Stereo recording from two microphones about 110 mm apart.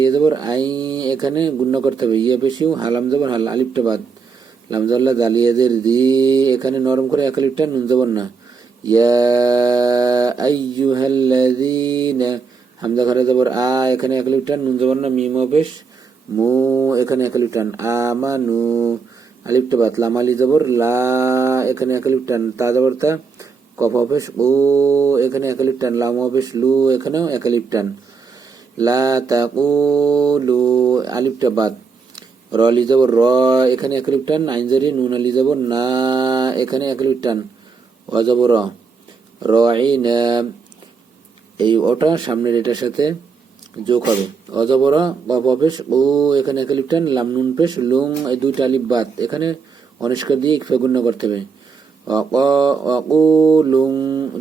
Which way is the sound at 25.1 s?
25° right (ahead or behind).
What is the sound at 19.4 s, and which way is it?
Speech, 30° right (ahead or behind).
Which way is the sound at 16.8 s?
30° right (ahead or behind).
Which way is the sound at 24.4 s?
15° left (ahead or behind).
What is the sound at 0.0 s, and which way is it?
Speech, 35° right (ahead or behind).